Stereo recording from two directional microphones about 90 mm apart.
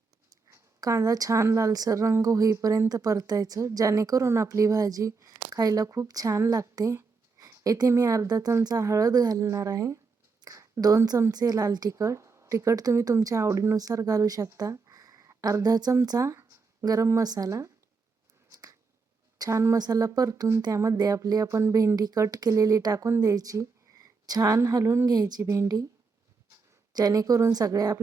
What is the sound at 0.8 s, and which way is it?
A woman's voice, 40° right (ahead or behind).